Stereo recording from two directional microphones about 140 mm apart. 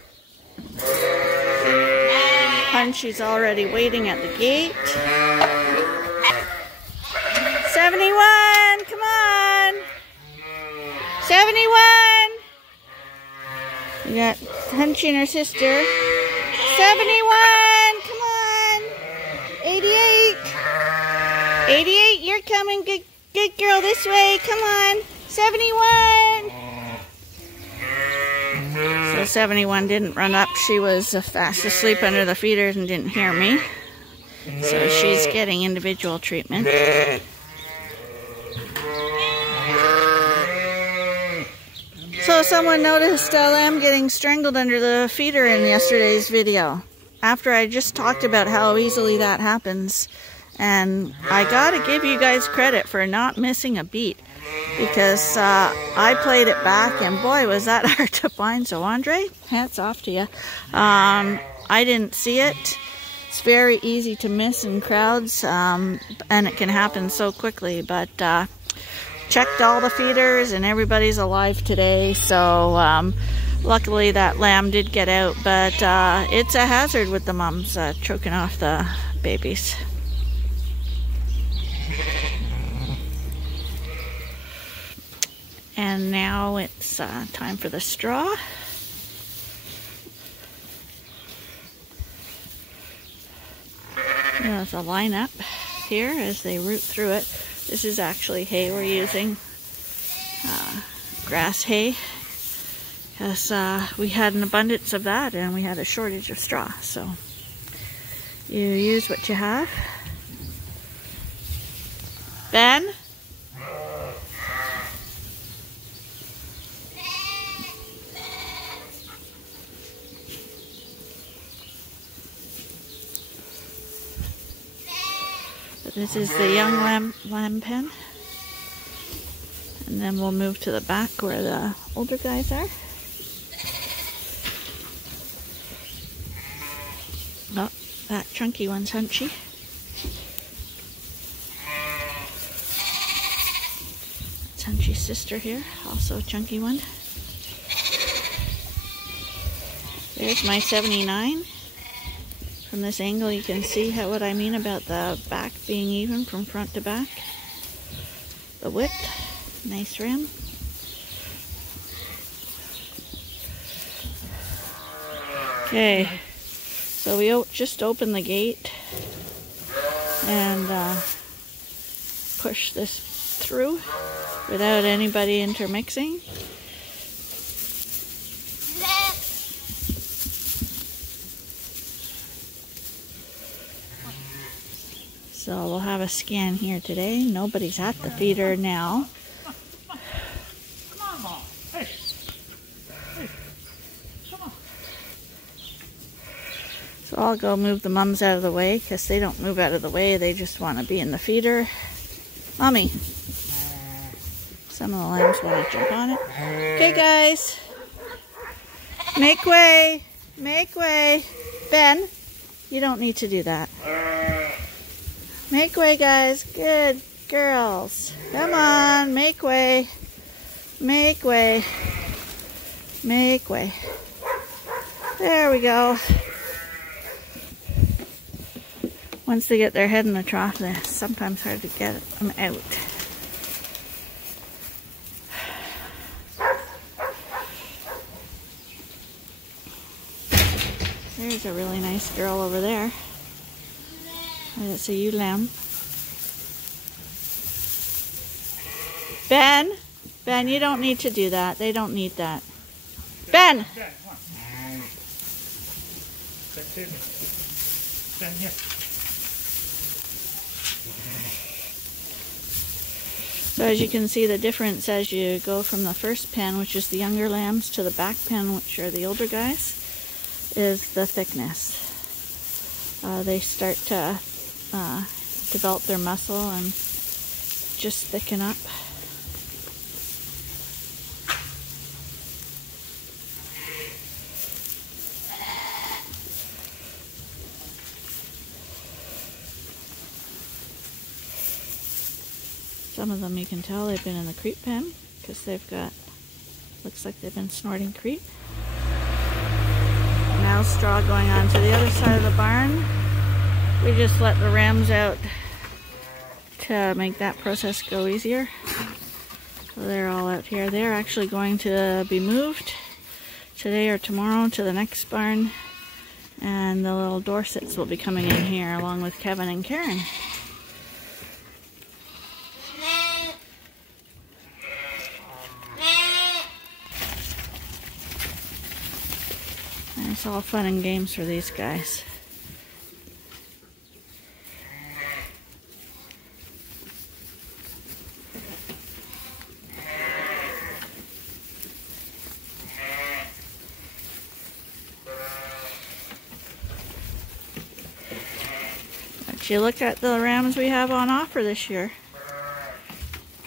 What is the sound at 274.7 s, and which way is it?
Speech, 5° right (ahead or behind).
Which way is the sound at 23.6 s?
5° right (ahead or behind).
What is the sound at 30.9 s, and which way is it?
Speech, 35° left (ahead or behind).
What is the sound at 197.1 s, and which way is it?
Speech, 15° left (ahead or behind).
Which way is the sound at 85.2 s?
Centre (ahead or behind).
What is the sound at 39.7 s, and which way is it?
Sheep, 45° right (ahead or behind).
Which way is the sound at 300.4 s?
25° left (ahead or behind).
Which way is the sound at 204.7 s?
25° left (ahead or behind).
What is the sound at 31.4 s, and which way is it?
Speech, 15° left (ahead or behind).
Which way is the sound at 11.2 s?
Centre (ahead or behind).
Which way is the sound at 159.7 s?
Centre (ahead or behind).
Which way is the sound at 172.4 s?
10° left (ahead or behind).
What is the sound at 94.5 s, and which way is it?
Speech, 5° left (ahead or behind).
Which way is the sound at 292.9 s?
5° right (ahead or behind).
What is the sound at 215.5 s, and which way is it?
A woman's voice, 25° left (ahead or behind).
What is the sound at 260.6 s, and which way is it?
Goat, 15° right (ahead or behind).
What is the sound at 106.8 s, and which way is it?
Speech, 25° left (ahead or behind).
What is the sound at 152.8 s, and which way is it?
Speech, centre (ahead or behind).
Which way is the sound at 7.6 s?
Centre (ahead or behind).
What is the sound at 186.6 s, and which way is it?
Speech, 20° left (ahead or behind).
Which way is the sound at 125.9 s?
10° right (ahead or behind).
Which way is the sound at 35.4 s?
Centre (ahead or behind).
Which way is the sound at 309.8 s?
10° left (ahead or behind).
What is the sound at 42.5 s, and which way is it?
Speech, 20° left (ahead or behind).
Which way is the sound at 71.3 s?
35° left (ahead or behind).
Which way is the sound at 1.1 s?
90° right.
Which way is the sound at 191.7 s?
20° right (ahead or behind).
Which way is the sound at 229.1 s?
15° left (ahead or behind).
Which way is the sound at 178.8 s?
Centre (ahead or behind).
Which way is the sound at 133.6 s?
90° right.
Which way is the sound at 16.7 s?
10° right (ahead or behind).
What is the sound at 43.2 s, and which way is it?
Speech, 45° left (ahead or behind).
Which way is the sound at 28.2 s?
70° right (ahead or behind).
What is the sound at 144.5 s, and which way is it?
Speech, centre (ahead or behind).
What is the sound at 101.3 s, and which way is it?
Speech, centre (ahead or behind).